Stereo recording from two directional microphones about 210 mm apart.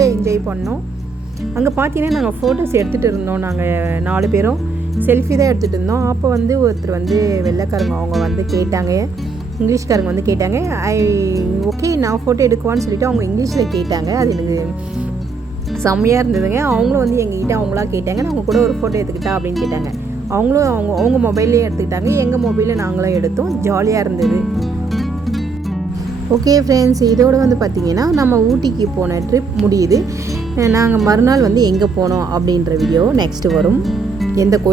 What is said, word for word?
Enjoy பண்ணோம். அங்கே பார்த்தீங்கன்னா நாங்கள் ஃபோட்டோஸ் எடுத்துகிட்டு இருந்தோம். நாங்கள் நாலு பேரும் செல்ஃபி தான் எடுத்துகிட்டு இருந்தோம். அப்போ வந்து ஒருத்தர் வந்து வெள்ளைக்காரங்க அவங்க வந்து கேட்டாங்க, இங்கிலீஷ்காரங்க வந்து கேட்டாங்க, ஐ ஓகே நான் ஃபோட்டோ எடுக்குவான்னு சொல்லிவிட்டு அவங்க இங்கிலீஷில் கேட்டாங்க. அது எனக்கு செம்மையாக இருந்ததுங்க. அவங்களும் வந்து எங்ககிட்ட அவங்களா கேட்டாங்க, நாங்கள் கூட ஒரு ஃபோட்டோ எடுத்துக்கிட்டா அப்படின்னு கேட்டாங்க. அவங்களும் அவங்க அவங்க மொபைல்லே எடுத்துக்கிட்டாங்க, எங்கள் மொபைலில் நாங்களும் எடுத்தோம். ஜாலியாக இருந்தது. ஓகே ஃப்ரெண்ட்ஸ், இதோடு வந்து பார்த்திங்கன்னா நம்ம ஊட்டிக்கு போன ட்ரிப் முடியுது. நாங்கள் மறுநாள் வந்து எங்கே போனோம் அப்படின்ற வீடியோ நெக்ஸ்ட்டு வரும். எந்த கோயில்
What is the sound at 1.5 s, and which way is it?
Speech, 10° right (ahead or behind).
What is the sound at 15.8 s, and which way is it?
Speech, 15° right (ahead or behind).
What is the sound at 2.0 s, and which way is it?
Speech, centre (ahead or behind).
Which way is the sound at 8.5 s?
15° right (ahead or behind).